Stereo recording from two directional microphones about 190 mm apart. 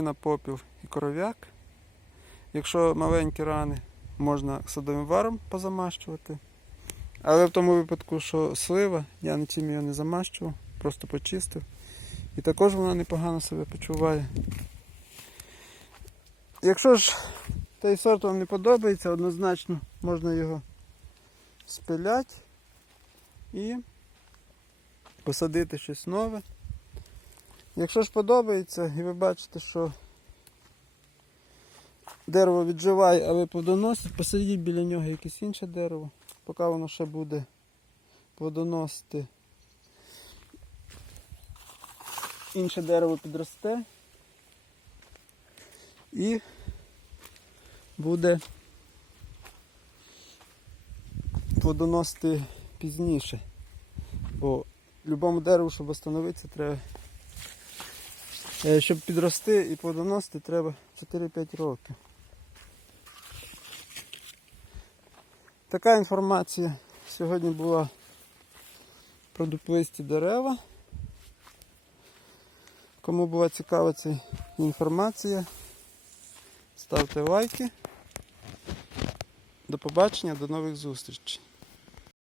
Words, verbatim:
На попіл і коров'як. Якщо маленькі рани, можна содовим варом позамащувати. Але в тому випадку, що слива, я нічим її не замащував, просто почистив. І також вона непогано себе почуває. Якщо ж цей сорт вам не подобається, однозначно можна його спиляти і посадити щось нове. Якщо ж подобається і ви бачите, що дерево відживає, але плодоносить, посадіть біля нього якесь інше дерево, поки воно ще буде плодоносити. Інше дерево підросте і буде плодоносити пізніше. Бо любому дереву, щоб встановитися, треба, щоб підрости і плодоносити, треба чотири-п'ять років. Така інформація сьогодні була про дуплисті дерева. Кому була цікава ця інформація, ставте лайки. До побачення, до нових зустрічей.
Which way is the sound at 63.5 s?
40° left (ahead or behind).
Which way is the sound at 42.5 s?
30° left (ahead or behind).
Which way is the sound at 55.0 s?
20° left (ahead or behind).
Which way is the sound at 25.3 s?
15° left (ahead or behind).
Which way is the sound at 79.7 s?
5° right (ahead or behind).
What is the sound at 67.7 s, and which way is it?
Speech, 25° left (ahead or behind).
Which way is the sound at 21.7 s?
20° left (ahead or behind).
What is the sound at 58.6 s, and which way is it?
Speech, 20° right (ahead or behind).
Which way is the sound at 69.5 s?
35° left (ahead or behind).